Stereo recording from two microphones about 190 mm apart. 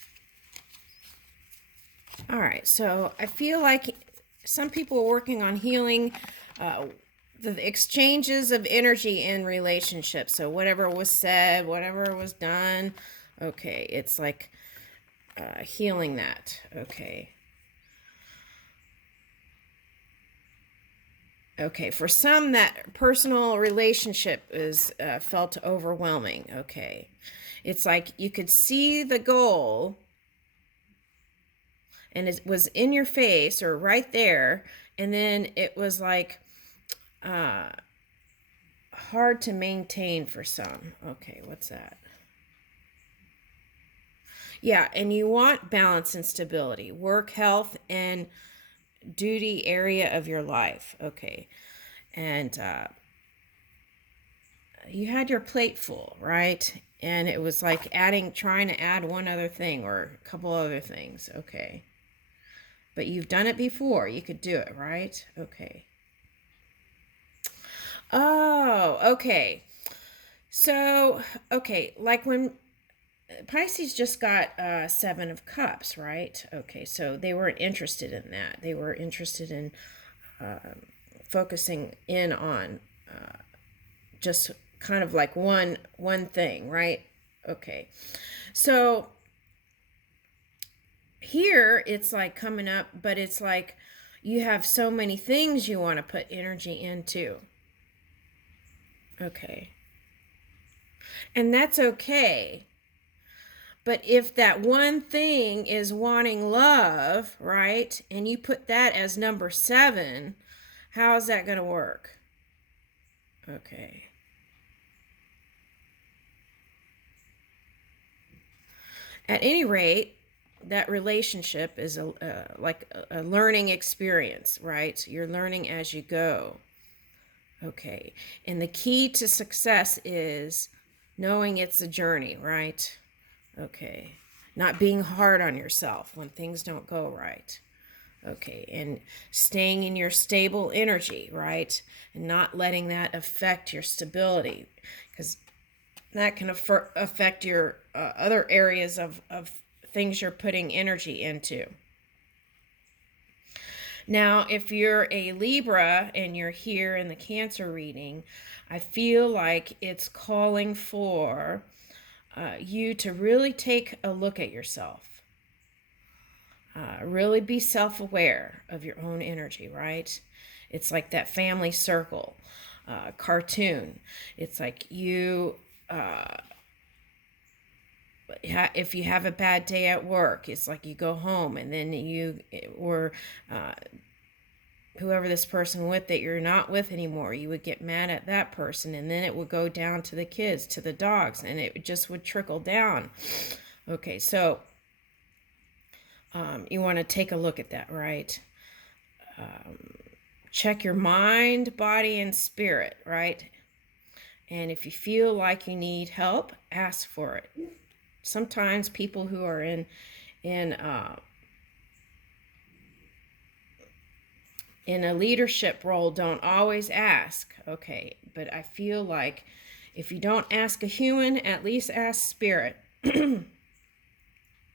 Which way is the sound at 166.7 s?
60° right (ahead or behind).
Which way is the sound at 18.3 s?
50° right (ahead or behind).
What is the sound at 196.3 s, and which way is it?
Speech, 55° right (ahead or behind).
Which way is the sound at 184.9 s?
55° right (ahead or behind).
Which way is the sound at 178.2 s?
55° right (ahead or behind).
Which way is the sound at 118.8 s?
50° right (ahead or behind).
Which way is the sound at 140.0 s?
45° right (ahead or behind).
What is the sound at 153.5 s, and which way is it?
Speech, 55° right (ahead or behind).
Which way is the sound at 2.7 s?
50° right (ahead or behind).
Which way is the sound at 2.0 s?
50° right (ahead or behind).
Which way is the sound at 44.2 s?
50° right (ahead or behind).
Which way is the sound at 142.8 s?
50° right (ahead or behind).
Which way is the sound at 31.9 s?
55° right (ahead or behind).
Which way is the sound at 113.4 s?
55° right (ahead or behind).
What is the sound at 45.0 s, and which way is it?
Speech, 45° right (ahead or behind).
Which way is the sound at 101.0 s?
55° right (ahead or behind).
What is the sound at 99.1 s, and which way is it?
Speech, 55° right (ahead or behind).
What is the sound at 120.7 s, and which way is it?
Speech, 55° right (ahead or behind).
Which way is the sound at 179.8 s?
55° right (ahead or behind).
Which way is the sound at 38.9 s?
55° right (ahead or behind).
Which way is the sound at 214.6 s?
55° right (ahead or behind).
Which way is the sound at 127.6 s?
55° right (ahead or behind).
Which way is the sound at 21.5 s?
50° right (ahead or behind).